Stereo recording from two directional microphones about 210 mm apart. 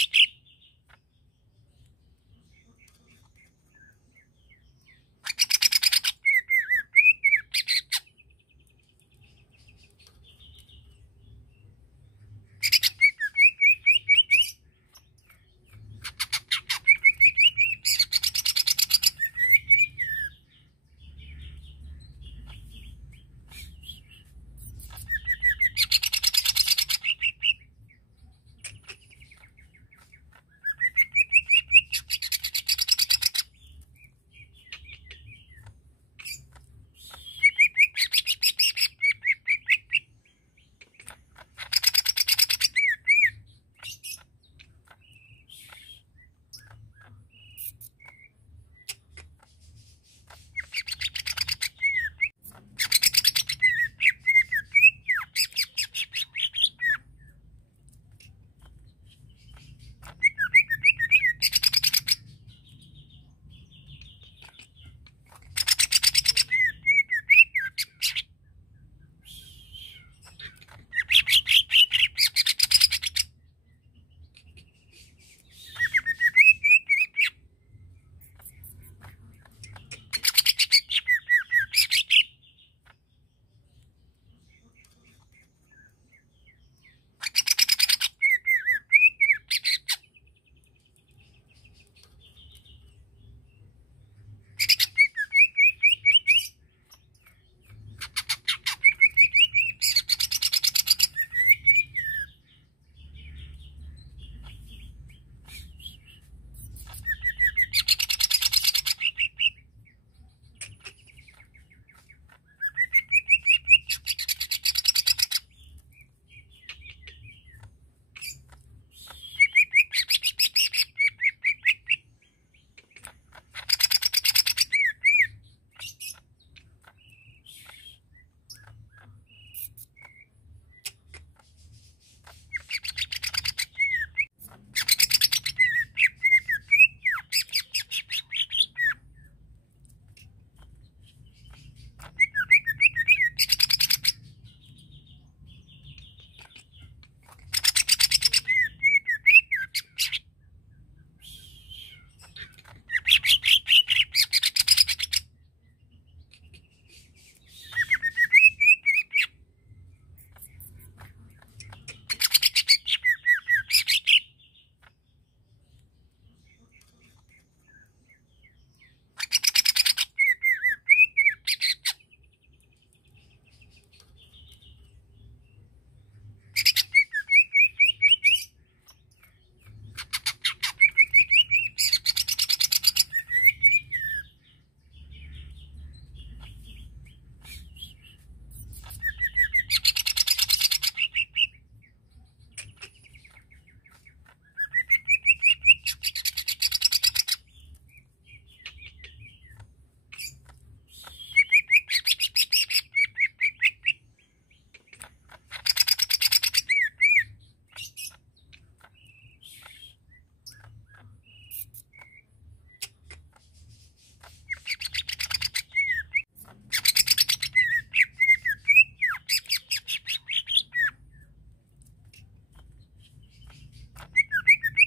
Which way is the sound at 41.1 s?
10° left (ahead or behind).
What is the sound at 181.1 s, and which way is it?
Bird, 25° right (ahead or behind).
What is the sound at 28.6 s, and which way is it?
Bird, 10° right (ahead or behind).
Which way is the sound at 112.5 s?
25° right (ahead or behind).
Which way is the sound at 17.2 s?
25° right (ahead or behind).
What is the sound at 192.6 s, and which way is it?
Bird, 10° right (ahead or behind).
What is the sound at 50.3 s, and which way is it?
Bird, 5° left (ahead or behind).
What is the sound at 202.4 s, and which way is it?
Bird, 5° left (ahead or behind).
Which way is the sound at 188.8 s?
25° right (ahead or behind).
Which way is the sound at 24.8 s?
25° right (ahead or behind).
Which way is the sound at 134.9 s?
5° left (ahead or behind).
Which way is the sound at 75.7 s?
5° left (ahead or behind).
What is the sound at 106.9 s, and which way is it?
Bird, 25° right (ahead or behind).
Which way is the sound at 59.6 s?
5° left (ahead or behind).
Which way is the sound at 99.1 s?
25° right (ahead or behind).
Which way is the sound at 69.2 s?
30° right (ahead or behind).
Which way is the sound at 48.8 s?
30° right (ahead or behind).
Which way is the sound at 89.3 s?
5° right (ahead or behind).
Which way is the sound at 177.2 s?
15° left (ahead or behind).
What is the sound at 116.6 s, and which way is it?
Bird, 5° right (ahead or behind).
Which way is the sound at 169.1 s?
5° right (ahead or behind).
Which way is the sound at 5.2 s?
5° right (ahead or behind).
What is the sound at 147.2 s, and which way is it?
Rub, 5° left (ahead or behind).